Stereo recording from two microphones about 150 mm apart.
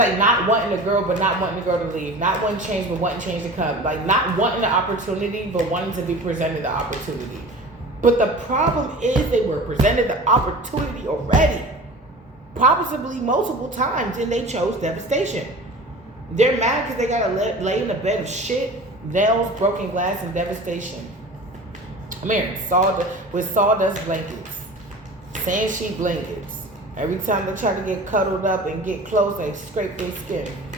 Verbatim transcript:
Like not wanting the girl, but not wanting the girl to leave. Not wanting change, but wanting change to come. Like not wanting the opportunity, but wanting to be presented the opportunity. But the problem is they were presented the opportunity already. Possibly multiple times, and they chose devastation. They're mad because they gotta lay, lay in a bed of shit, nails, broken glass, and devastation. I mean, sawdust, with sawdust blankets, sand sheet blankets. Every time they try to get cuddled up and get close, they scrape their skin.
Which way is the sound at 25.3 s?
60° right (ahead or behind).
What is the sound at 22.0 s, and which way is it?
A woman's voice, 60° right (ahead or behind).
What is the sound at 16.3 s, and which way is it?
A man's voice, 50° right (ahead or behind).